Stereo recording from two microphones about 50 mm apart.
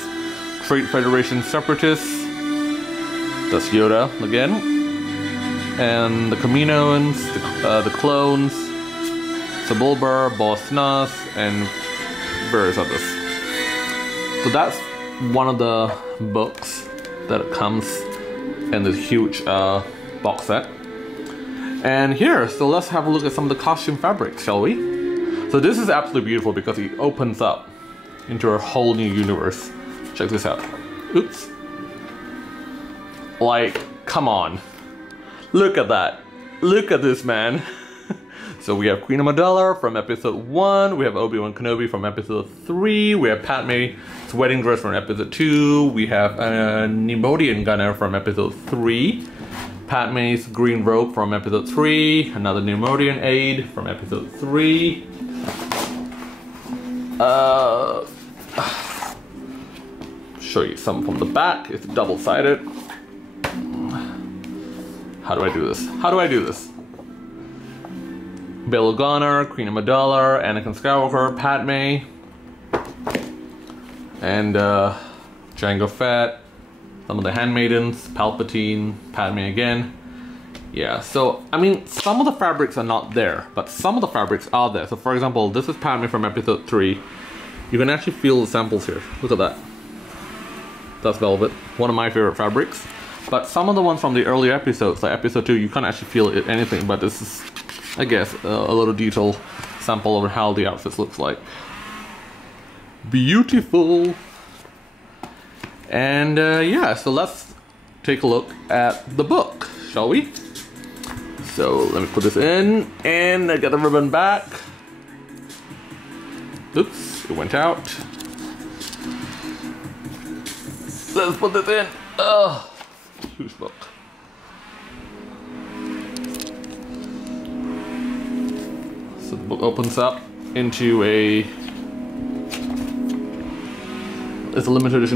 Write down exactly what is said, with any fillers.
Trait Federation Separatists. That's Yoda again. And the Kaminoans, the, uh, the Clones, Sebulba, Boss Nass, and various others. So that's one of the books that comes in this huge uh, box set. And here, so let's have a look at some of the costume fabrics, shall we? So this is absolutely beautiful because it opens up into a whole new universe. Check this out. Oops. Like, come on. Look at that. Look at this, man. So we have Queen Amidala from episode one, we have Obi-Wan Kenobi from episode three, we have Padme's wedding dress from episode two, we have a Neimoidian gunner from episode three, Padme's green robe from episode three, another Neimoidian aide from episode three. Uh, show you some from the back, it's double-sided. How do I do this? How do I do this? Bail Organa, Queen Amidala, Anakin Skywalker, Padme, and uh, Jango Fett, some of the handmaidens, Palpatine, Padme again. Yeah, so I mean, some of the fabrics are not there, but some of the fabrics are there. So for example, this is Padme from episode three. You can actually feel the samples here. Look at that. That's velvet, one of my favorite fabrics. But some of the ones from the earlier episodes, like episode two, you can't actually feel it anything, but this is, I guess, a, a little detail sample of how the outfits looks like. Beautiful. And uh, yeah, so let's take a look at the book, shall we? So let me put this in, and I got the ribbon back. Oops, it went out. Let's put this in. Ugh, huge book. So the book opens up into a, it's a limited edition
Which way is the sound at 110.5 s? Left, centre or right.
Centre.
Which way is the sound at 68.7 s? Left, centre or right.
Centre.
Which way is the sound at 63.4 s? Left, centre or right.
Centre.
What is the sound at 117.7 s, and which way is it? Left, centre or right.
Music, centre.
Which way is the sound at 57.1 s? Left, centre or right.
Right.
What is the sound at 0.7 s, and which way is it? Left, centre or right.
Speech, centre.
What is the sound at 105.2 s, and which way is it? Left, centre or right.
Speech, centre.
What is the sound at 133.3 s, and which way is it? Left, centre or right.
Music, centre.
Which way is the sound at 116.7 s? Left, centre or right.
Centre.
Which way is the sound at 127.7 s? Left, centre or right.
Centre.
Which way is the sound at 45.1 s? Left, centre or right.
Centre.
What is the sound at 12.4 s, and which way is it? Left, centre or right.
Music, centre.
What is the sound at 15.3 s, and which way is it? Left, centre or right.
Speech, centre.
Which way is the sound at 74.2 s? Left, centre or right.
Centre.